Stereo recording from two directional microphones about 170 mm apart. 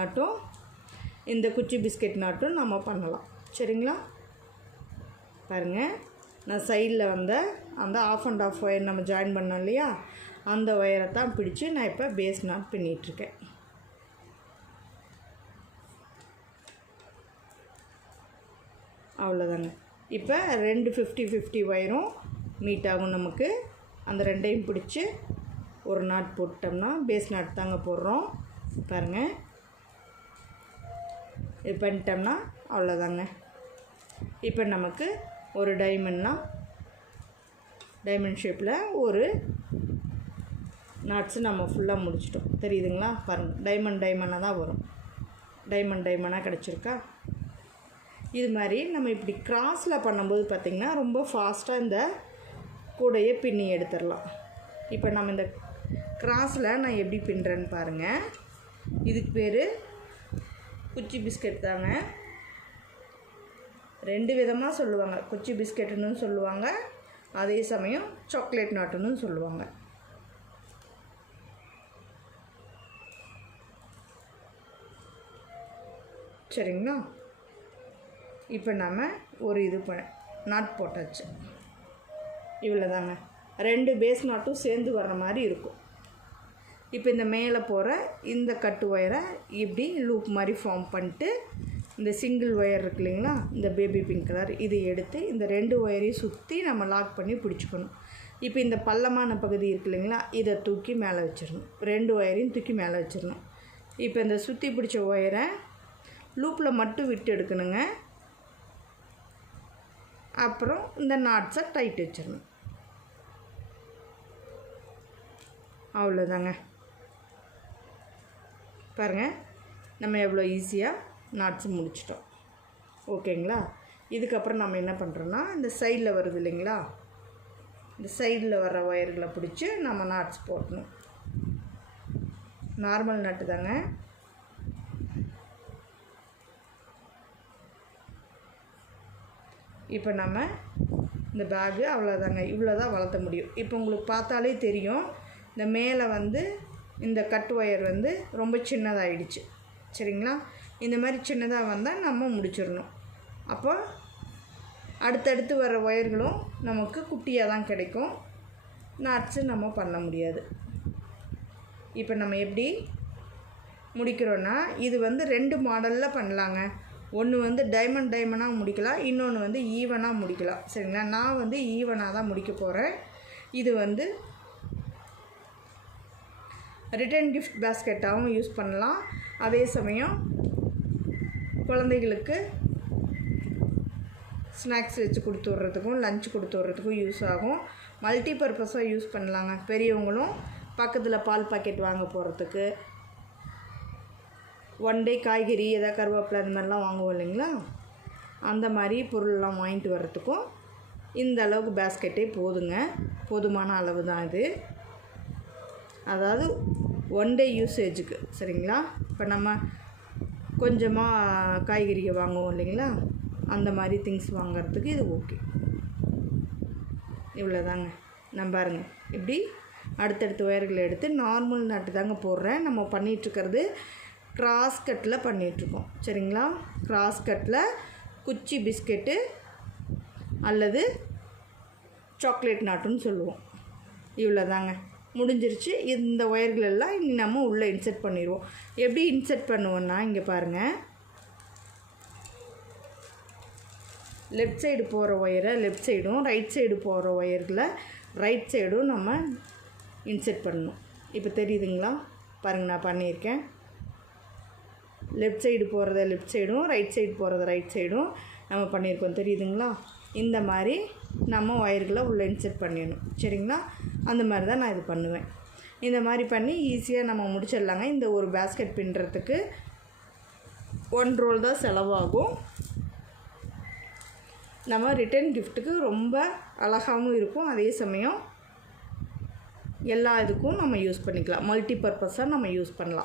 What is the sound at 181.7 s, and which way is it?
A man's voice, 70° right (ahead or behind).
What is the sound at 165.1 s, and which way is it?
A man's voice, 70° right (ahead or behind).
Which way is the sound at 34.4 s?
45° right (ahead or behind).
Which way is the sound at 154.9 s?
70° right (ahead or behind).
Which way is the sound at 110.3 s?
65° right (ahead or behind).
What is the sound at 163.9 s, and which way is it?
A woman's voice, 70° right (ahead or behind).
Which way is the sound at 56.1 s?
65° right (ahead or behind).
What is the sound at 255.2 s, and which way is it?
A woman's voice, 50° right (ahead or behind).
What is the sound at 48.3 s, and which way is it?
A woman's voice, 50° right (ahead or behind).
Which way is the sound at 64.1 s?
70° right (ahead or behind).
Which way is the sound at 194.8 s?
55° right (ahead or behind).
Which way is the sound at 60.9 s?
70° right (ahead or behind).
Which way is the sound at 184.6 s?
70° right (ahead or behind).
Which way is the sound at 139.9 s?
70° right (ahead or behind).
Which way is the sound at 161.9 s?
70° right (ahead or behind).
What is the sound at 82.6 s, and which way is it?
Speech, 45° right (ahead or behind).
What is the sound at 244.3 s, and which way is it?
A woman's voice, 65° right (ahead or behind).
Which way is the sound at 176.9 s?
70° right (ahead or behind).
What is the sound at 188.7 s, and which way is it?
A woman's voice, 70° right (ahead or behind).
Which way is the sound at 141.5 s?
70° right (ahead or behind).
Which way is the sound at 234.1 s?
55° right (ahead or behind).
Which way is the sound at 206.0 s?
55° right (ahead or behind).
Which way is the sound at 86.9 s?
55° right (ahead or behind).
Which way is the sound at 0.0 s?
45° right (ahead or behind).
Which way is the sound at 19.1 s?
45° right (ahead or behind).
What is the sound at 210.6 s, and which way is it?
Speech, 60° right (ahead or behind).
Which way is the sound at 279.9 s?
55° right (ahead or behind).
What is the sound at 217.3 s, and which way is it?
Speech, 55° right (ahead or behind).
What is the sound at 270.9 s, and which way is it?
A woman's voice, 50° right (ahead or behind).